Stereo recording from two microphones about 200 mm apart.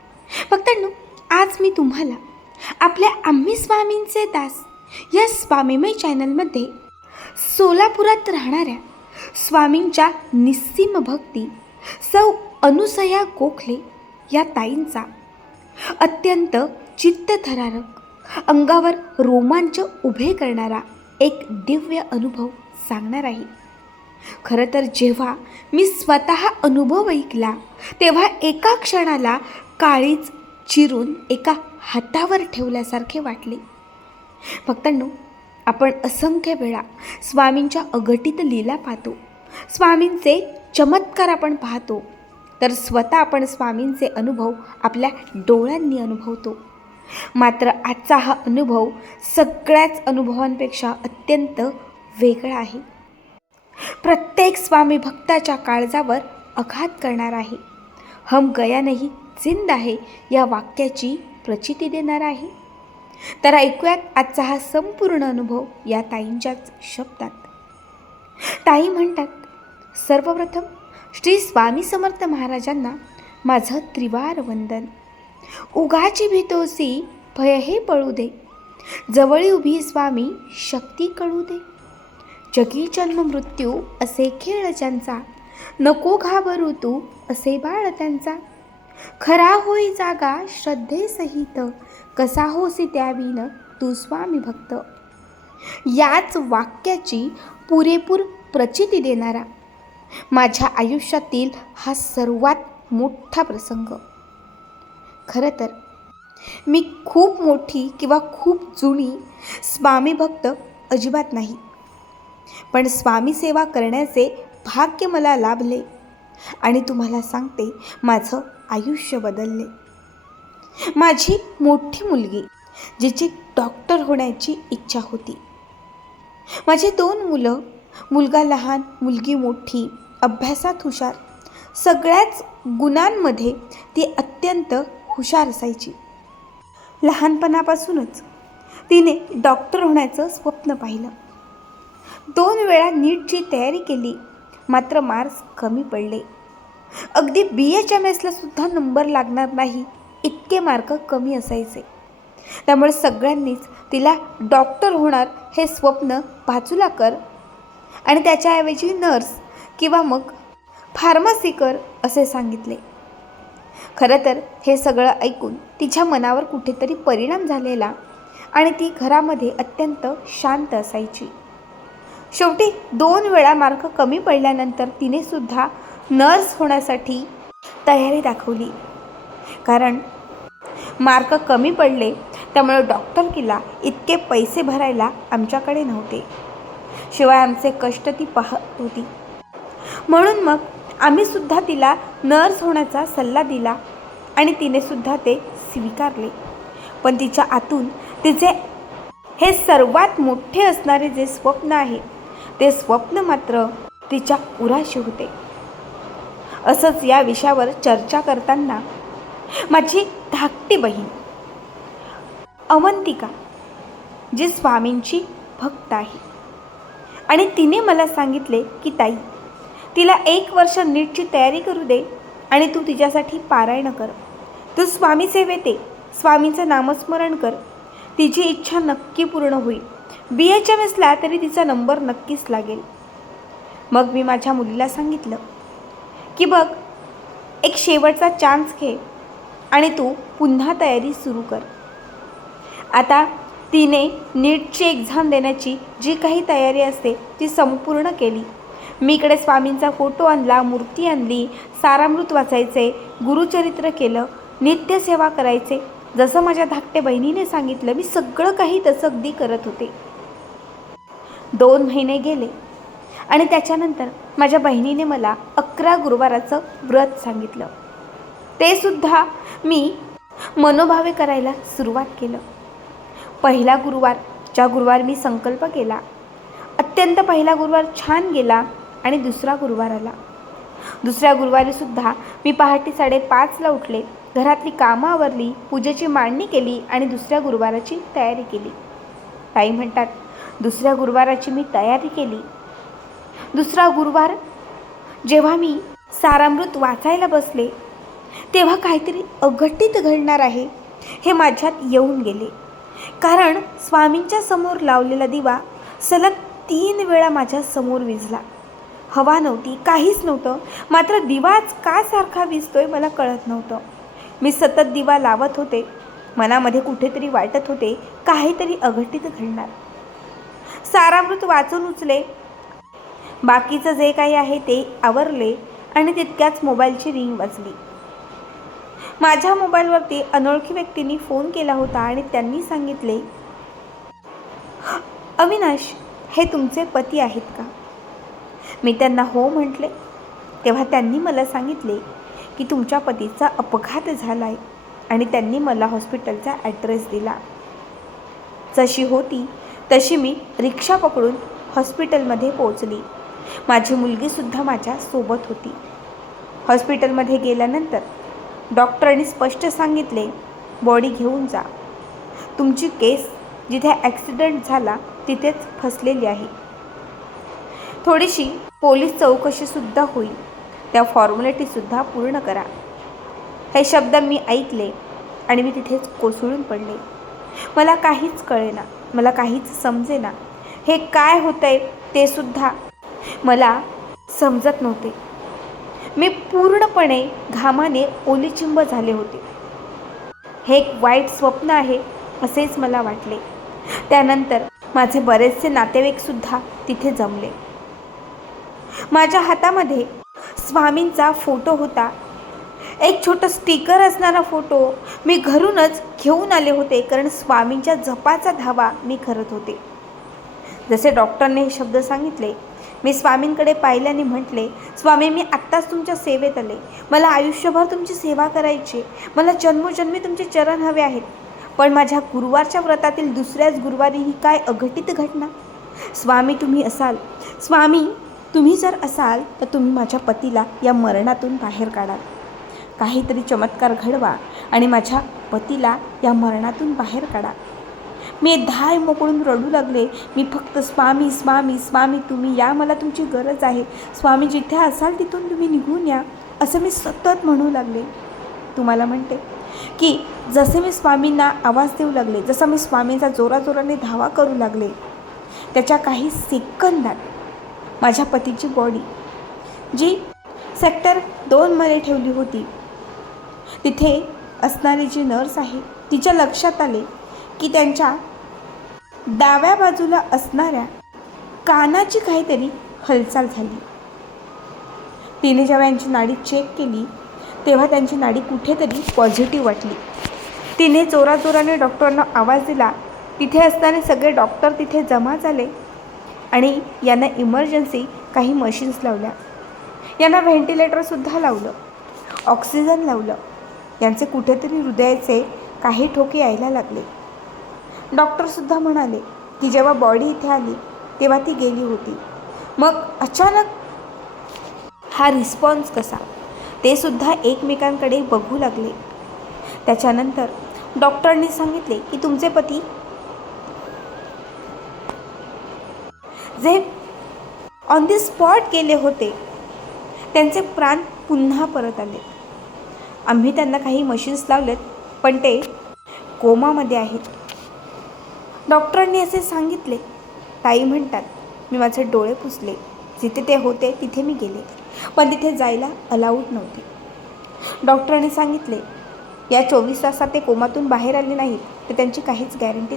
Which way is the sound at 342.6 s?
10° left (ahead or behind).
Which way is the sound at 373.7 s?
10° left (ahead or behind).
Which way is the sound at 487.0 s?
10° left (ahead or behind).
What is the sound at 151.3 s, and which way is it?
A woman's voice, 10° left (ahead or behind).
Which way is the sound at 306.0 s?
10° left (ahead or behind).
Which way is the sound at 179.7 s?
5° left (ahead or behind).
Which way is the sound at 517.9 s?
10° left (ahead or behind).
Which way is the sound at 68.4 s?
5° left (ahead or behind).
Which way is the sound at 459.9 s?
25° left (ahead or behind).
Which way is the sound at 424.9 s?
15° left (ahead or behind).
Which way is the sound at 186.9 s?
10° left (ahead or behind).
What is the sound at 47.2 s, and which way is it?
A woman's voice, 10° left (ahead or behind).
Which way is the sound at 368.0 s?
10° left (ahead or behind).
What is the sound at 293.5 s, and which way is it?
A woman's voice, 5° left (ahead or behind).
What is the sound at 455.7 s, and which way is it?
A woman's voice, 25° left (ahead or behind).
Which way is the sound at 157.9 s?
10° left (ahead or behind).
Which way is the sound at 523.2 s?
10° left (ahead or behind).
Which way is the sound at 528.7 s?
15° left (ahead or behind).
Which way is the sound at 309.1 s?
10° left (ahead or behind).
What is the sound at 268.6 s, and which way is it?
A woman's voice, 10° left (ahead or behind).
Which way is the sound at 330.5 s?
10° left (ahead or behind).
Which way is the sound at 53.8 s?
10° left (ahead or behind).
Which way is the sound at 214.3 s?
5° left (ahead or behind).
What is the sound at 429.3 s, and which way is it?
A woman's voice, 35° left (ahead or behind).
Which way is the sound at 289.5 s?
5° left (ahead or behind).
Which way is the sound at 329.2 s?
10° left (ahead or behind).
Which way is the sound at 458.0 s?
25° left (ahead or behind).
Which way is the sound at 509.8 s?
10° left (ahead or behind).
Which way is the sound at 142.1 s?
10° left (ahead or behind).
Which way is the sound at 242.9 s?
10° left (ahead or behind).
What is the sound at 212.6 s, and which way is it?
A woman's voice, 5° left (ahead or behind).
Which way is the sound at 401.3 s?
10° left (ahead or behind).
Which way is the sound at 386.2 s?
10° left (ahead or behind).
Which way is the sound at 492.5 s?
10° left (ahead or behind).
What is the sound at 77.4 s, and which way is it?
A woman's voice, 5° left (ahead or behind).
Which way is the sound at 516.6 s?
15° left (ahead or behind).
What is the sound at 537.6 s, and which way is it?
A woman's voice, 20° left (ahead or behind).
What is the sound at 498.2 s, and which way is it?
A woman's voice, 10° left (ahead or behind).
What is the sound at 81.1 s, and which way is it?
A woman's voice, centre (ahead or behind).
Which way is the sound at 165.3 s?
15° left (ahead or behind).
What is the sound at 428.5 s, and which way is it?
A woman's voice, 25° left (ahead or behind).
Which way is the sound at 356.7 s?
10° left (ahead or behind).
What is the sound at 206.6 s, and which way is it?
A woman's voice, 10° left (ahead or behind).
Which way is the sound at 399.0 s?
15° left (ahead or behind).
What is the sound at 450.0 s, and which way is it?
A woman's voice, 25° left (ahead or behind).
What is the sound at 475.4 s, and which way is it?
A woman's voice, 25° left (ahead or behind).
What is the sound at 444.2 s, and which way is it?
A woman's voice, 25° left (ahead or behind).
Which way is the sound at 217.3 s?
5° left (ahead or behind).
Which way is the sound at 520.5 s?
5° left (ahead or behind).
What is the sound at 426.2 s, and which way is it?
A woman's voice, 15° left (ahead or behind).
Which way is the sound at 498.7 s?
25° left (ahead or behind).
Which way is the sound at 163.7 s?
10° left (ahead or behind).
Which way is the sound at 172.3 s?
10° left (ahead or behind).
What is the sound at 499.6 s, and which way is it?
A woman's voice, 10° left (ahead or behind).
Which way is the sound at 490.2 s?
15° left (ahead or behind).